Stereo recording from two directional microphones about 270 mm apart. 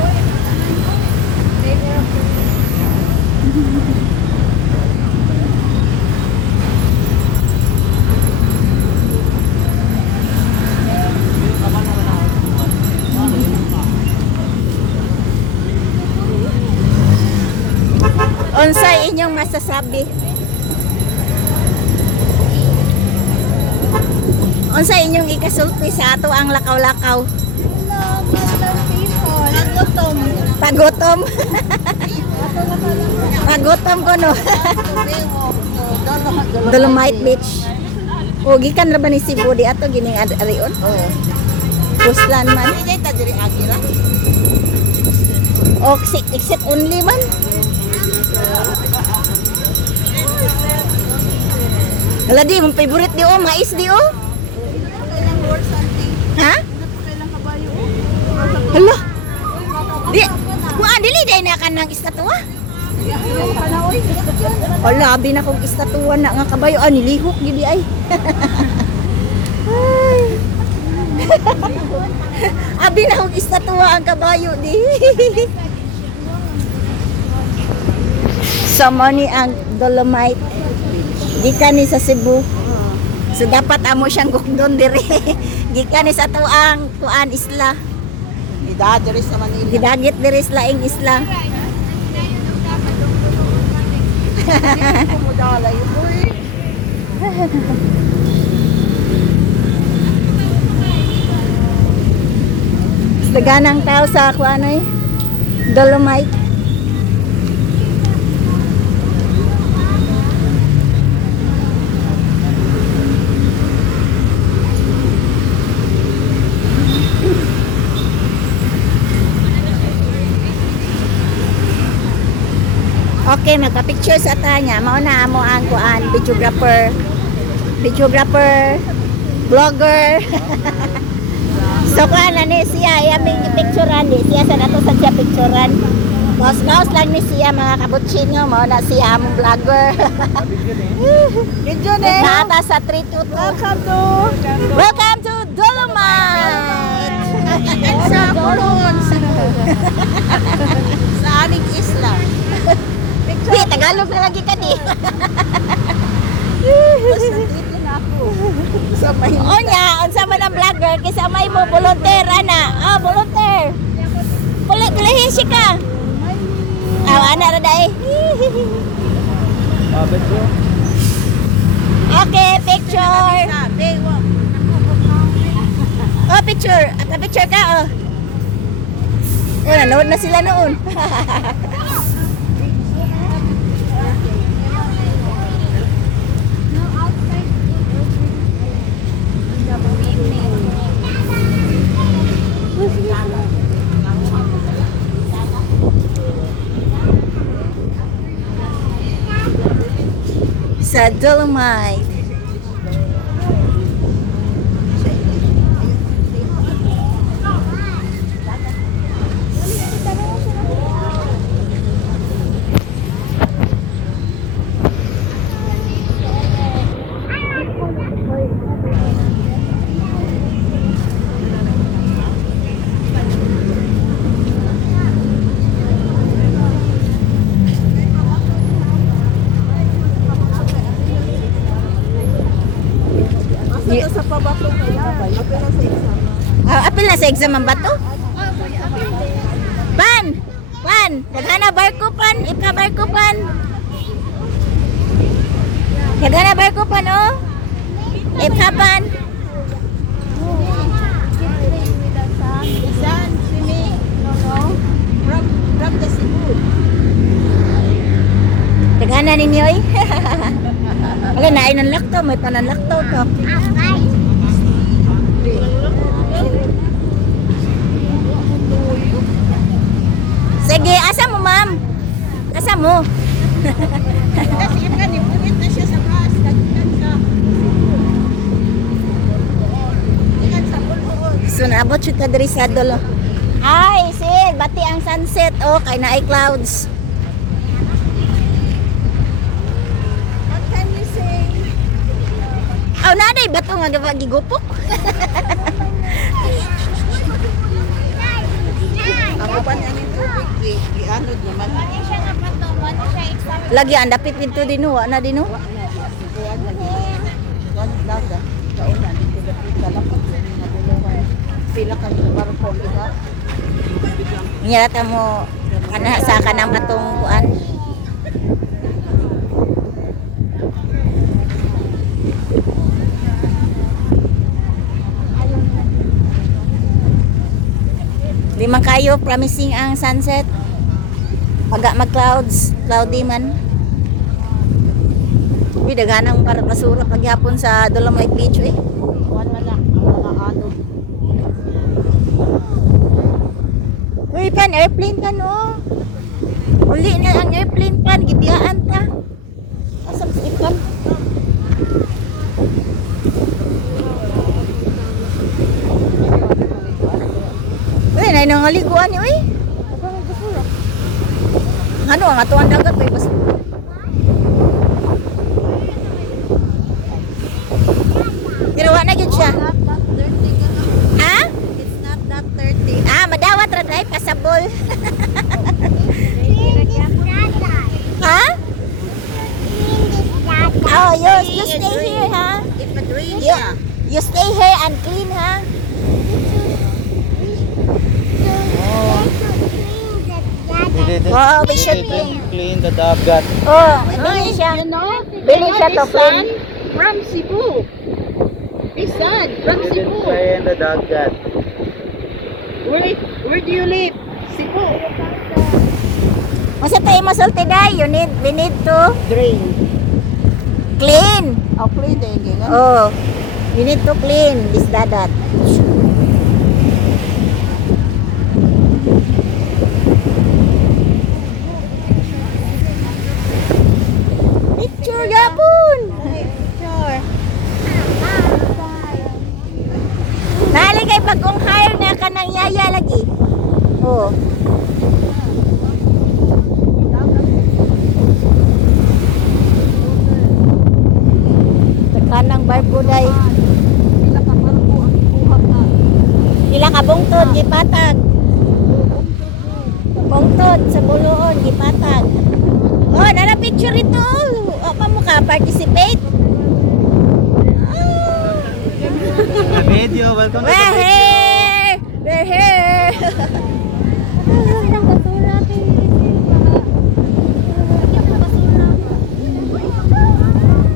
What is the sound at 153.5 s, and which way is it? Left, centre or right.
Speech, right.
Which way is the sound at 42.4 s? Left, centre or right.
Right.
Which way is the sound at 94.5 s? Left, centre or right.
Right.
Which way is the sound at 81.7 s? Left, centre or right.
Centre.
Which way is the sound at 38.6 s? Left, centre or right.
Centre.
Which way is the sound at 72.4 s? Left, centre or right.
Right.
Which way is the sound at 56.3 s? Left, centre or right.
Right.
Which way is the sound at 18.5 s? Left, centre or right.
Right.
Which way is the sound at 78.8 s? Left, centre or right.
Centre.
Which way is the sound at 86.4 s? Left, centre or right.
Right.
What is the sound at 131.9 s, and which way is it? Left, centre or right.
Speech, centre.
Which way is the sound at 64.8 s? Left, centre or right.
Centre.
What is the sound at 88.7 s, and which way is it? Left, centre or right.
Speech, right.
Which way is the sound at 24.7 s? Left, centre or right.
Right.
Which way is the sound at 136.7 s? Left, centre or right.
Centre.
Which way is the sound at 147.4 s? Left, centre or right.
Right.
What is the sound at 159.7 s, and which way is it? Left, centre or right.
Speech, right.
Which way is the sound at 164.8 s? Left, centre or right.
Centre.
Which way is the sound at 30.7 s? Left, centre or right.
Centre.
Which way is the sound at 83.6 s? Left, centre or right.
Right.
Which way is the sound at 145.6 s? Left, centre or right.
Right.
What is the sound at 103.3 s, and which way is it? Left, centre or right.
Speech, centre.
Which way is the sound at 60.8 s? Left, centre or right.
Right.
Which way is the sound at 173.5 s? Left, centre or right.
Right.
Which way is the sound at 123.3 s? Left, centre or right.
Centre.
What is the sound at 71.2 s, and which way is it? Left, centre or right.
Speech, centre.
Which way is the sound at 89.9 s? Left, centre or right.
Centre.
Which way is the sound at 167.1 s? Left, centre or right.
Centre.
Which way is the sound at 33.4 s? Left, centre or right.
Centre.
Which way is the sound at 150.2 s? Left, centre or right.
Centre.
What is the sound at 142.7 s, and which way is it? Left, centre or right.
Speech, right.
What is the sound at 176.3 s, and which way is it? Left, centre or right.
Speech, centre.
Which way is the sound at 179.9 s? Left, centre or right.
Right.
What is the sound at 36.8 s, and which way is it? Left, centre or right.
Speech, centre.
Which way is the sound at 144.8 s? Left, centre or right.
Right.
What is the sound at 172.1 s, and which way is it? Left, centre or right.
Speech, centre.